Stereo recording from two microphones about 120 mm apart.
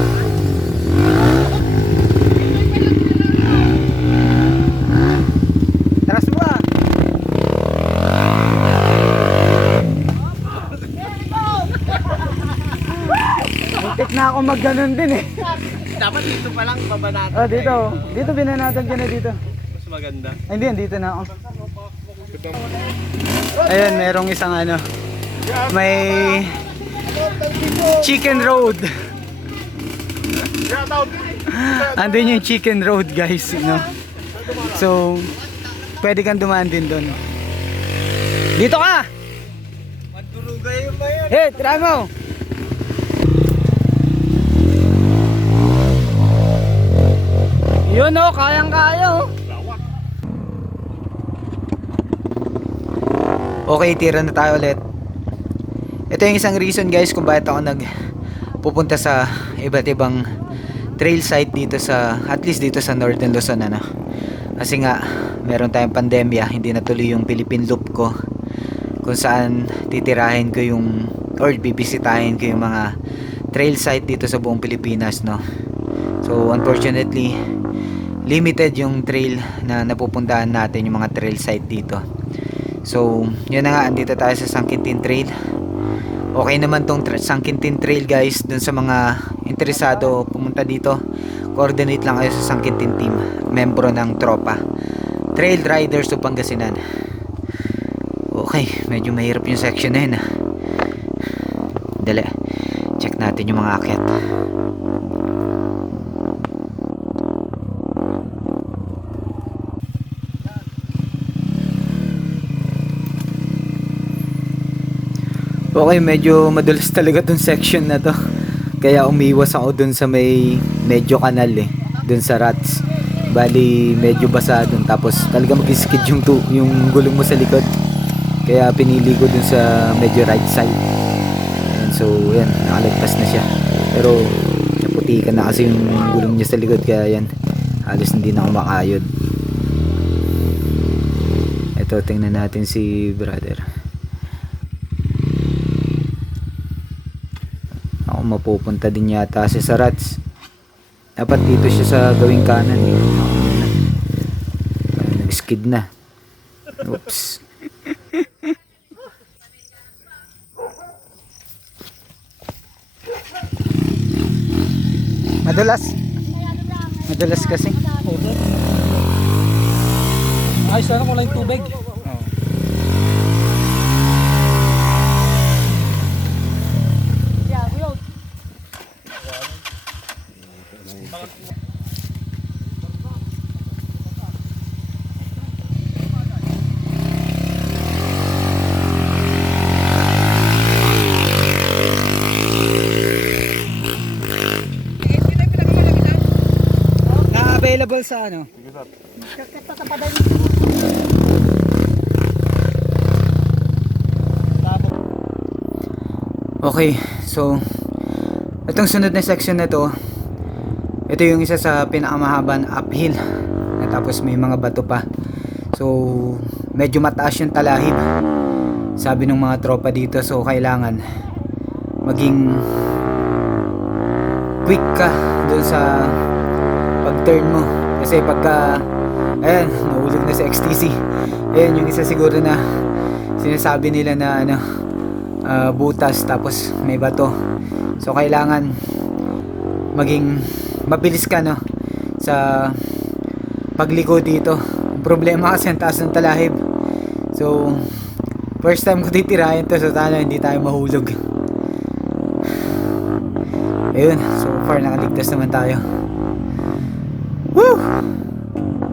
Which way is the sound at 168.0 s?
10° left (ahead or behind).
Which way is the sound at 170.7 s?
50° left (ahead or behind).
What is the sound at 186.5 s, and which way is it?
Vehicle, 40° right (ahead or behind).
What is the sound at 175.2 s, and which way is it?
Vehicle, 10° right (ahead or behind).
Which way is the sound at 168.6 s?
15° right (ahead or behind).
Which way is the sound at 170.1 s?
10° left (ahead or behind).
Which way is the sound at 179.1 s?
10° left (ahead or behind).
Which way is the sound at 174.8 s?
15° right (ahead or behind).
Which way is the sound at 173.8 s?
15° right (ahead or behind).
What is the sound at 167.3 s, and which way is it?
Speech, 15° right (ahead or behind).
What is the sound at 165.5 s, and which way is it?
Speech, 25° right (ahead or behind).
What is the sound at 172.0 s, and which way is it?
Motorcycle, 10° left (ahead or behind).